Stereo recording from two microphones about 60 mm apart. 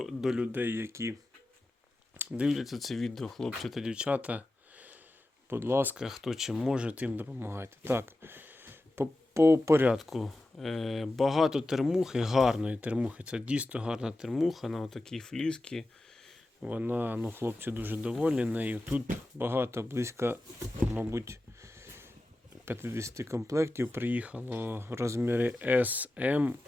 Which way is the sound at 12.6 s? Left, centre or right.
Right.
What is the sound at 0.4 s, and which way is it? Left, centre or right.
Speech, right.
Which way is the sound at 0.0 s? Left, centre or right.
Centre.